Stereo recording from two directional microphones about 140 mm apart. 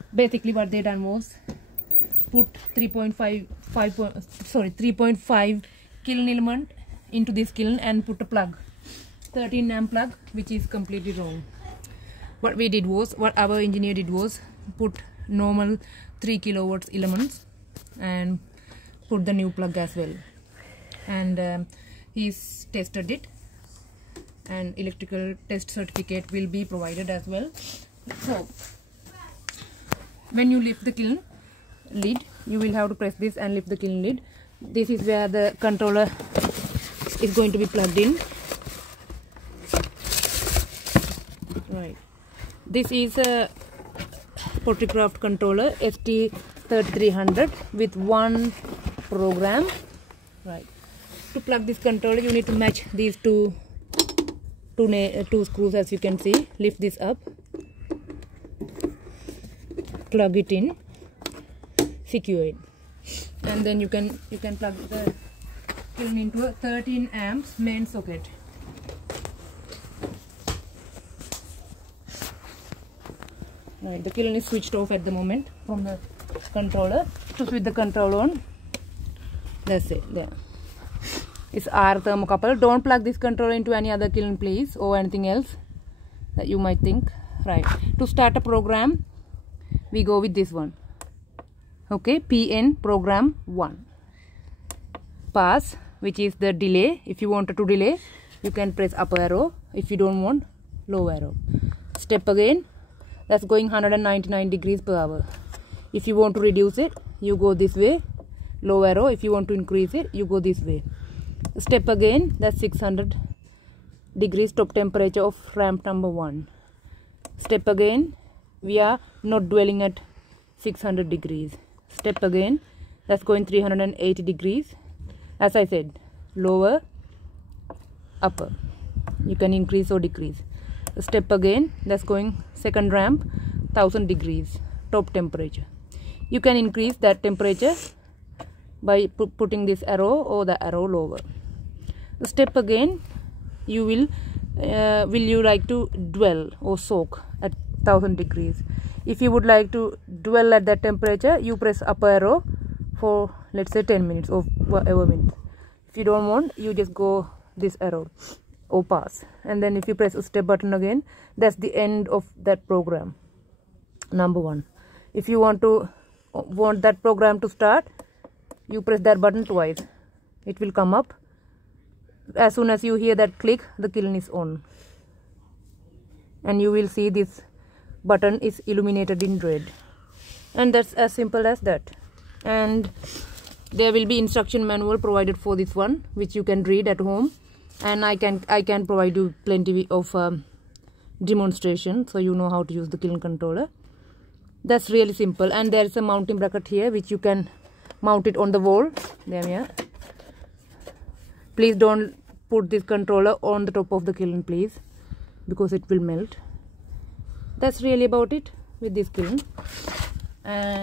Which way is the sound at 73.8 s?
45° right (ahead or behind).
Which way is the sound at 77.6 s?
25° left (ahead or behind).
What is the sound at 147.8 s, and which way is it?
A woman's voice, 20° right (ahead or behind).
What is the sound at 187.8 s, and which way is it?
A woman's voice, 30° right (ahead or behind).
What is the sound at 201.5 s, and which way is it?
Speech, 10° right (ahead or behind).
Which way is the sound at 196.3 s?
25° right (ahead or behind).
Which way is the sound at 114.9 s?
45° right (ahead or behind).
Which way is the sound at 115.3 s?
35° right (ahead or behind).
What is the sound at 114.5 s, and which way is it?
Speech, 30° right (ahead or behind).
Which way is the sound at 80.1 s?
40° right (ahead or behind).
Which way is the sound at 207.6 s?
25° right (ahead or behind).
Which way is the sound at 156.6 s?
20° right (ahead or behind).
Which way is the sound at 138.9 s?
40° right (ahead or behind).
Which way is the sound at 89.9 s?
25° left (ahead or behind).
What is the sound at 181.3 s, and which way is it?
Speech, 20° right (ahead or behind).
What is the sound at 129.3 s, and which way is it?
A woman's voice, 40° right (ahead or behind).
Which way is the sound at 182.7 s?
45° right (ahead or behind).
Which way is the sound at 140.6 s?
40° right (ahead or behind).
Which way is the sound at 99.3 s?
35° right (ahead or behind).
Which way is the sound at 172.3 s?
20° right (ahead or behind).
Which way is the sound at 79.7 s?
60° right (ahead or behind).